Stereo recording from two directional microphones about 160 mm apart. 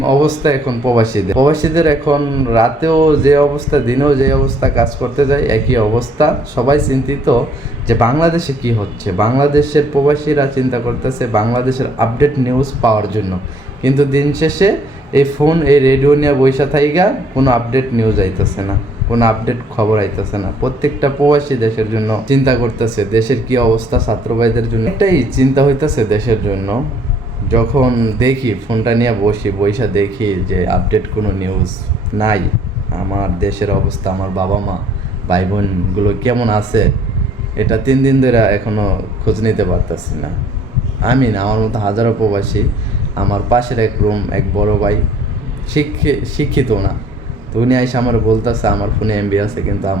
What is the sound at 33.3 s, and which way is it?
Speech, 20° right (ahead or behind).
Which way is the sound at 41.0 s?
25° right (ahead or behind).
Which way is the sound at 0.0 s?
25° right (ahead or behind).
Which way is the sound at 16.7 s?
20° right (ahead or behind).